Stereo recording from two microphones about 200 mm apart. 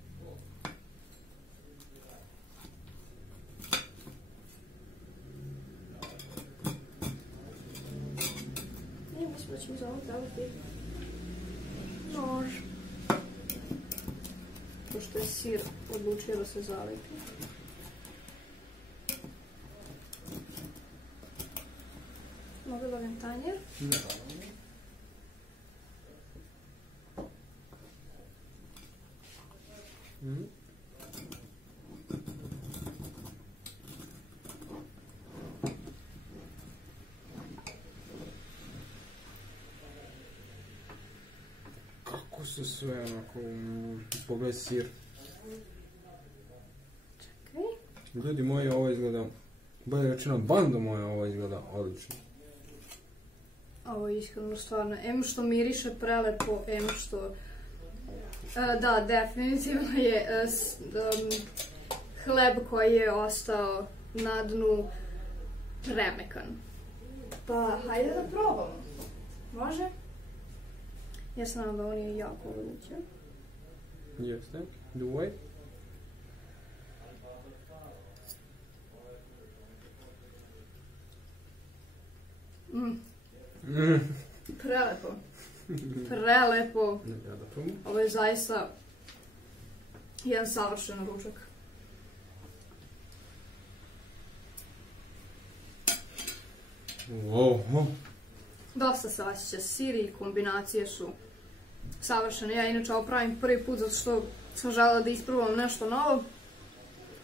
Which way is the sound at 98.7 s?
15° left (ahead or behind).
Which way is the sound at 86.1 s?
15° left (ahead or behind).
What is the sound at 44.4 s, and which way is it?
Speech, 15° right (ahead or behind).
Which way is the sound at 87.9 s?
15° left (ahead or behind).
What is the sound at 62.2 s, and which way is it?
A woman's voice, 25° left (ahead or behind).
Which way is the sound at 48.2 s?
20° right (ahead or behind).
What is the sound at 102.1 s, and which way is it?
A woman's voice, 10° left (ahead or behind).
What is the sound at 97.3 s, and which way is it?
Speech, 20° right (ahead or behind).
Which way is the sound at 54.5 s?
20° left (ahead or behind).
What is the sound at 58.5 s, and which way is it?
A woman's voice, 15° left (ahead or behind).